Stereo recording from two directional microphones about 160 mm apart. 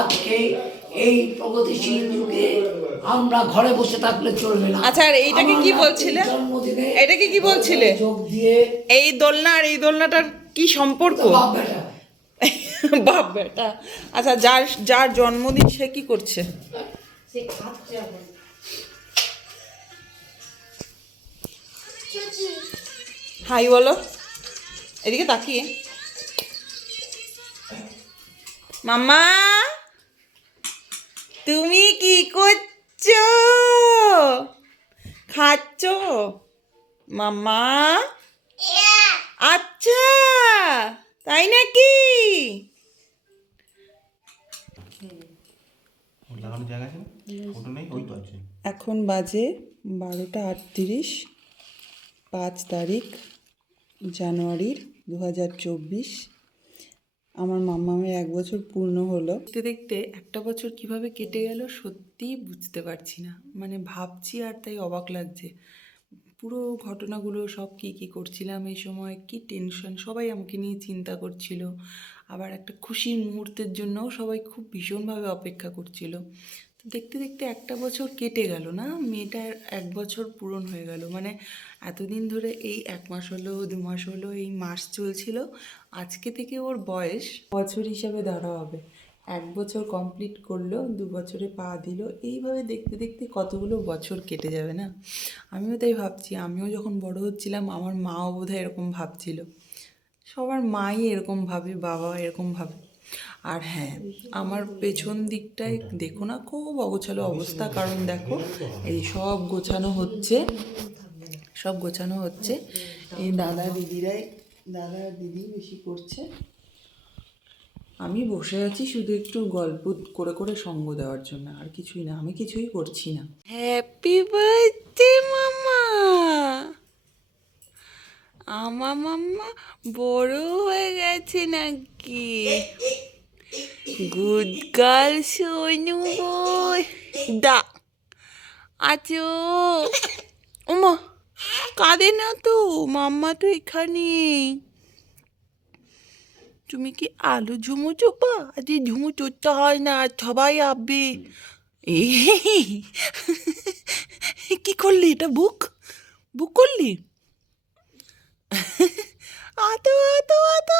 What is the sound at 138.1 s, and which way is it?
A child's voice, 5° right (ahead or behind).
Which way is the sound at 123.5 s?
Centre (ahead or behind).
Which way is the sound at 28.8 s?
10° left (ahead or behind).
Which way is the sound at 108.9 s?
20° left (ahead or behind).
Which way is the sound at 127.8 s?
5° right (ahead or behind).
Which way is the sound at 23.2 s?
Centre (ahead or behind).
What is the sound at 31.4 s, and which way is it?
A woman's voice, 15° left (ahead or behind).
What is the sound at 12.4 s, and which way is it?
A woman's voice, 5° right (ahead or behind).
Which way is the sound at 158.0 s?
10° right (ahead or behind).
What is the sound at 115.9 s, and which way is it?
Speech, 45° right (ahead or behind).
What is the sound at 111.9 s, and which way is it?
Speech, 10° left (ahead or behind).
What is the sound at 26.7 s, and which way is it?
Music, 40° left (ahead or behind).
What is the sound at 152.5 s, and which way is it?
Speech, centre (ahead or behind).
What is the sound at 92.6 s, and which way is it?
Speech, 10° left (ahead or behind).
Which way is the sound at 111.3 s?
10° left (ahead or behind).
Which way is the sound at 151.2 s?
10° right (ahead or behind).